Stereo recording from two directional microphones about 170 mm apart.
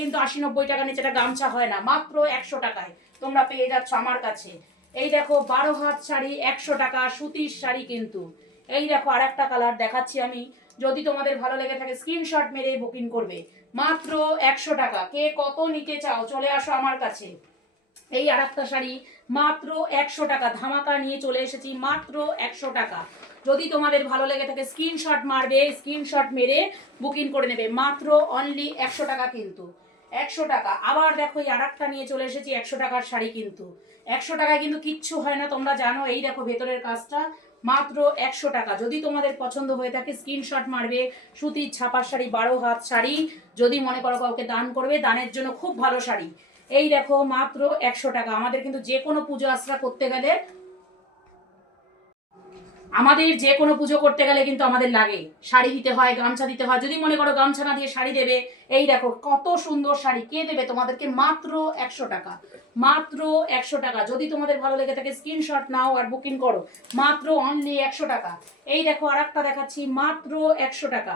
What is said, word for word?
কিন্তু আশি নব্বই টাকা নিচে এটা গামছা হয় না, মাত্র একশো টাকায় তোমরা পেয়ে যাচ্ছ আমার কাছে। এই দেখো বারো হাত শাড়ি একশো টাকা, সুতির শাড়ি কিন্তু। এই দেখো আর একটা কালার দেখাচ্ছি আমি, যদি তোমাদের ভালো লেগে থাকে স্ক্রিনশট মেরে বুকিং করবে, মাত্র একশো টাকা। কে কত নিতে চাও চলে আসো আমার কাছে। এই আর একটা শাড়ি মাত্র একশো টাকা, ধামাকা নিয়ে চলে এসেছি মাত্র একশো টাকা। যদি তোমাদের ভালো লেগে থাকে স্ক্রিনশট মারবে, স্ক্রিনশট মেরে বুকিং করে নেবে, মাত্র অনলি একশো টাকা কিন্তু, একশো টাকা। আবার দেখো এই আর একটা নিয়ে চলে এসেছি একশো টাকার শাড়ি কিন্তু, একশো টাকায় কিন্তু কিচ্ছু হয় না তোমরা জানো। এই দেখো ভেতরের কাজটা, মাত্র একশো টাকা। যদি তোমাদের পছন্দ হয়ে থাকে স্ক্রিনশট মারবে। সুতির ছাপার শাড়ি, বারো হাত শাড়ি, যদি মনে করো কাউকে দান করবে, দানের জন্য খুব ভালো শাড়ি। এই দেখো মাত্র একশো টাকা। আমাদের কিন্তু যে কোনো পুজো আশ্রা করতে গেলে, আমাদের যে কোনো পুজো করতে গেলে কিন্তু আমাদের লাগে শাড়ি দিতে হয়, গামছা দিতে হয়। যদি মনে করো গামছা না দিয়ে শাড়ি দেবে, এই দেখো কত সুন্দর শাড়ি, কে দেবে তোমাদেরকে, মাত্র একশো টাকা, মাত্র একশো টাকা। যদি তোমাদের ভালো লেগে থাকে স্ক্রিনশট নাও আর বুকিং করো, মাত্র অনলি একশো টাকা। এই দেখো আর একটা দেখাচ্ছি, মাত্র একশো টাকা।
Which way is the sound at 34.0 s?
20° left (ahead or behind).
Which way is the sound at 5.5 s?
25° left (ahead or behind).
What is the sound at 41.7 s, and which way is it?
A woman's voice, 20° left (ahead or behind).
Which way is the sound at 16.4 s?
10° left (ahead or behind).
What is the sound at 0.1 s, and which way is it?
A woman's voice, 20° left (ahead or behind).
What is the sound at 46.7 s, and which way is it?
A woman's voice, 25° left (ahead or behind).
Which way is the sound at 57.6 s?
20° left (ahead or behind).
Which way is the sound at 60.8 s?
20° left (ahead or behind).